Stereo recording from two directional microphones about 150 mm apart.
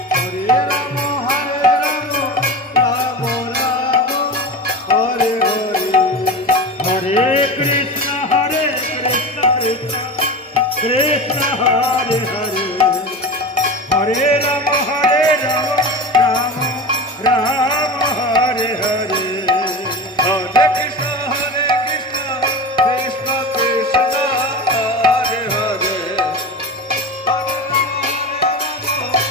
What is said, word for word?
Krishna Hare Hare Hare Rama Hare Rama Rama Rama Hare Hare Hare Krishna Hare Krishna Krishna Krishna Hare Hare Hare Rama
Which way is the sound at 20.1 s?
30° left (ahead or behind).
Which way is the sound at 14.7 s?
30° left (ahead or behind).